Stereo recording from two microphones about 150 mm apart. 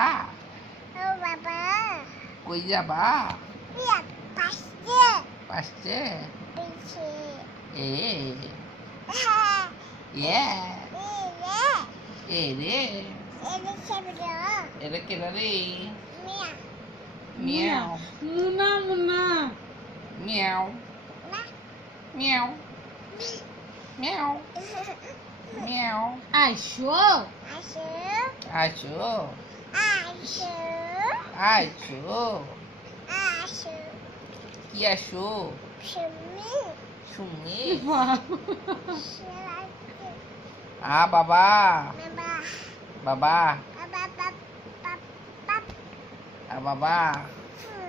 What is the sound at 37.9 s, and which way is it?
Speech, 30° right (ahead or behind).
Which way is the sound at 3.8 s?
15° left (ahead or behind).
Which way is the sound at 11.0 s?
Centre (ahead or behind).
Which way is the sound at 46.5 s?
5° left (ahead or behind).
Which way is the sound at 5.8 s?
25° left (ahead or behind).